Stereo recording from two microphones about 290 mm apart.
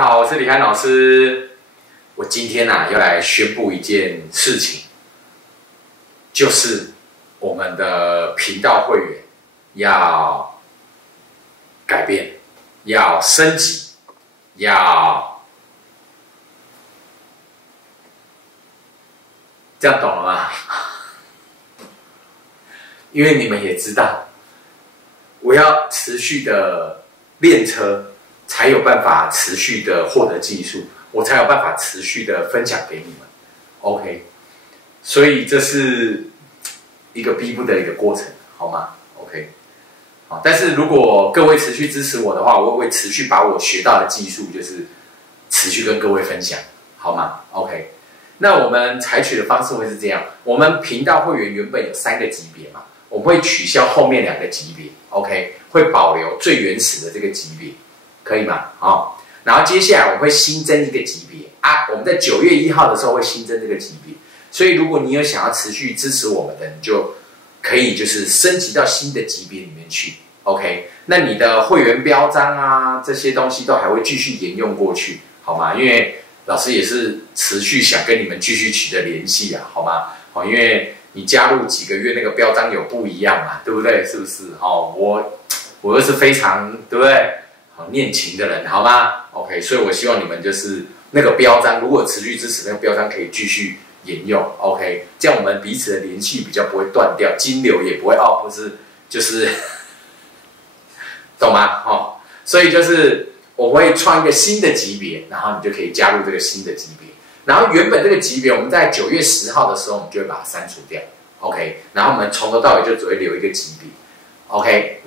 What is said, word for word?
好，我是李涵老师。我今天啊要来宣布一件事情，就是我们的频道会员要改变，要升级，要这样懂了吗？因为你们也知道，我要持续的练车。 才有办法持续的获得技术，我才有办法持续的分享给你们 ，OK， 所以这是一个逼不得已的过程，好吗 ？OK， 好，但是如果各位持续支持我的话，我会持续把我学到的技术，就是持续跟各位分享，好吗 ？OK， 那我们采取的方式会是这样，我们频道会员原本有三个级别嘛，我们会取消后面两个级别 ，OK， 会保留最原始的这个级别。 可以吗？哦，然后接下来我们会新增一个级别啊，我们在九月一号的时候会新增这个级别，所以如果你有想要持续支持我们的，你就可以就是升级到新的级别里面去 ，OK？ 那你的会员标章啊这些东西都还会继续沿用过去，好吗？因为老师也是持续想跟你们继续取得联系啊，好吗？好，因为你加入几个月那个标章有不一样嘛，对不对？是不是？哦，我我又是非常对不对？ 念情的人，好吗 ？OK， 所以我希望你们就是那个标章，如果持续支持那个标章，可以继续沿用 ，OK， 这样我们彼此的联系比较不会断掉，金流也不会哦，不是，就是懂吗？哦，所以就是我会创一个新的级别，然后你就可以加入这个新的级别，然后原本这个级别我们在九月十号的时候，我们就会把它删除掉 ，OK， 然后我们从头到尾就只会留一个级别 ，OK。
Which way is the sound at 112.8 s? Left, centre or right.
Centre.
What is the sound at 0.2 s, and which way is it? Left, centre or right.
Speech, centre.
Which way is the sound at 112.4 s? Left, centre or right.
Centre.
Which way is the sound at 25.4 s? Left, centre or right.
Centre.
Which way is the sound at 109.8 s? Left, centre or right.
Centre.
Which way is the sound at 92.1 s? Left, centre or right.
Centre.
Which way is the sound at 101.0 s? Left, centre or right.
Centre.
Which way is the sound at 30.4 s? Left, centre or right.
Centre.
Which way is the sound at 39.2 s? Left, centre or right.
Centre.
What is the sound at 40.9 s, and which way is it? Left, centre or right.
Speech, centre.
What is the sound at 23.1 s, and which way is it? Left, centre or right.
Speech, centre.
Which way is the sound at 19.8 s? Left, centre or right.
Centre.